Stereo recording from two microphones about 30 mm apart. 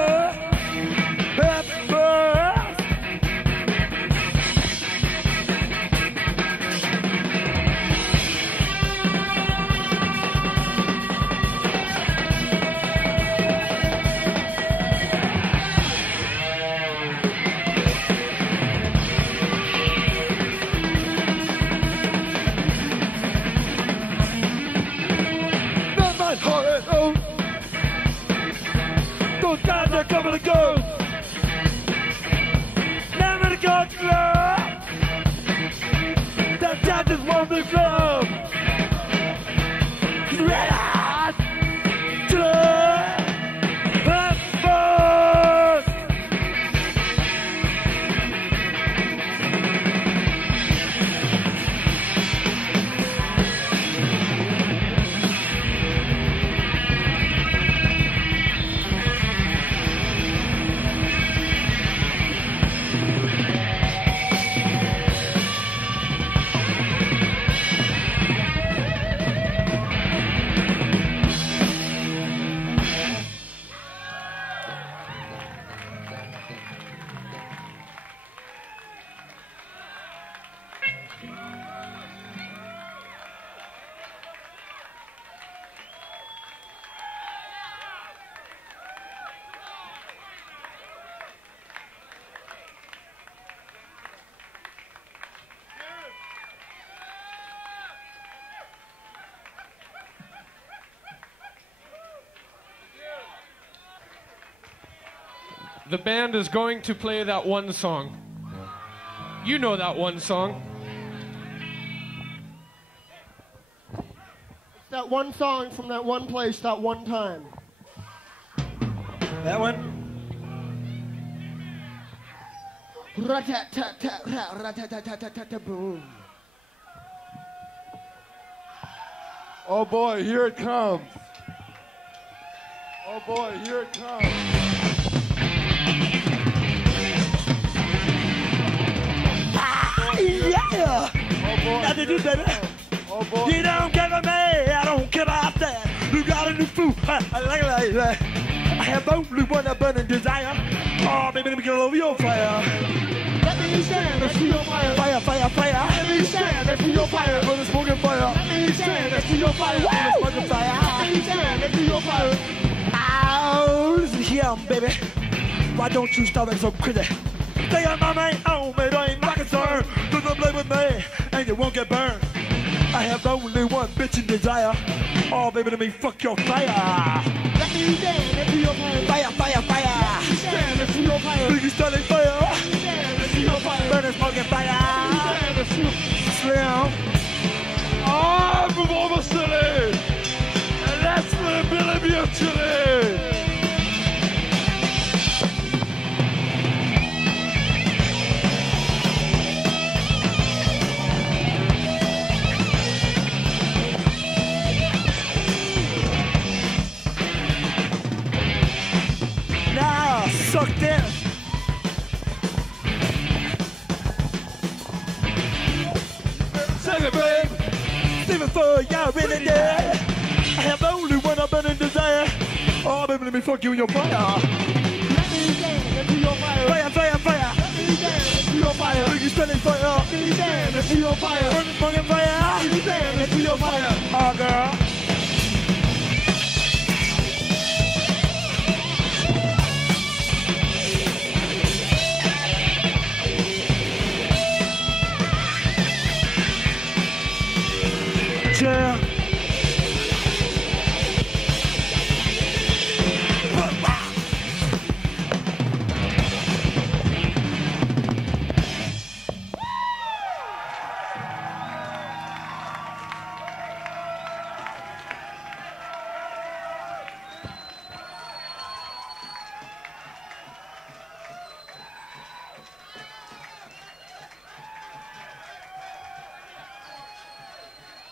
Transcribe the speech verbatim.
Those guys are coming to go. Never to go club. That time just won't be club. Red hot. The band is going to play that one song. You know that one song. It's that one song from that one place, that one time. That one? Rat-tat-tat-tat-rat-tat-tat-tat-tat-boom. Oh boy, here it comes. Oh boy, here it comes. Yeah! Oh boy, now did you, baby? Oh boy. You don't give a man, I don't care about that. You got a new food, I like it like that. I have only one abundant desire. Oh, baby, let me get over your fire. Let me stand next to your fire. Fire, fire, fire. Let me stand next to your fire. For the smoking fire. Let me stand next to your fire. For the smoking fire. Let me stand next to your fire. Oh, listen here, baby. Why don't you stop it so crazy? Stay on my main own, it ain't my concern. Do not play with me, and you won't get burned. I have only one bitchin' desire. Oh, baby, let me fuck your fire. Let me stand next to your fire. Fire, fire, fire. Let me stand next to your fire. Biggie starting fire. Let me stand next to your fire. Burning smoking fire. Let me stand next to your fire. Oh, from over city. And that's where Billy be a chili. Suck this. Sing it, babe. Sing it for y'all really dead. I have only one I've been in desire. Oh, baby, let me fuck you in your fire. Let me stand into your fire. Fire, fire, fire. Let me stand into your fire. Look, you spilling fire. Let me stand into your fire. Burn the fucking fire. Let me stand into your fire. Oh, girl. Yeah.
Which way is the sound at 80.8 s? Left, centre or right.
Right.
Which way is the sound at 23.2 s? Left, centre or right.
Right.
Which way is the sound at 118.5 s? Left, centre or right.
Right.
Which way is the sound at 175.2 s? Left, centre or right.
Right.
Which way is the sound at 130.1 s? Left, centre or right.
Right.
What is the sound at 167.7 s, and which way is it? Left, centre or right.
Music, right.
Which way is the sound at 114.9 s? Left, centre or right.
Right.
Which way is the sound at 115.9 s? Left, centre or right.
Right.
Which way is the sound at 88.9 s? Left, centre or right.
Right.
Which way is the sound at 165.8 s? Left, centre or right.
Right.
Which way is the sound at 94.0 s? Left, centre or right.
Right.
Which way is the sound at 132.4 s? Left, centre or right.
Right.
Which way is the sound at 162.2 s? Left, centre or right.
Right.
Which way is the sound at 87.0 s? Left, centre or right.
Right.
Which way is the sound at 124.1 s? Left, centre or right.
Right.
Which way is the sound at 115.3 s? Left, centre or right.
Right.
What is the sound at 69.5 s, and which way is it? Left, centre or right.
Music, right.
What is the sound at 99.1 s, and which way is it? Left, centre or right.
Dog, right.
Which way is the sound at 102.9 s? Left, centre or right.
Right.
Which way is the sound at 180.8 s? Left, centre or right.
Right.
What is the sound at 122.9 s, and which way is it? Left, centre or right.
Speech, right.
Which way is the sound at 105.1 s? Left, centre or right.
Right.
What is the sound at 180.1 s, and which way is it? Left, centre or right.
Music, centre.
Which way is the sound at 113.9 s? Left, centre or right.
Right.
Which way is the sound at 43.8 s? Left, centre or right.
Right.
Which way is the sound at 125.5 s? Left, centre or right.
Right.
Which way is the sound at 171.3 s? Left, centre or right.
Right.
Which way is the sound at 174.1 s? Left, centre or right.
Centre.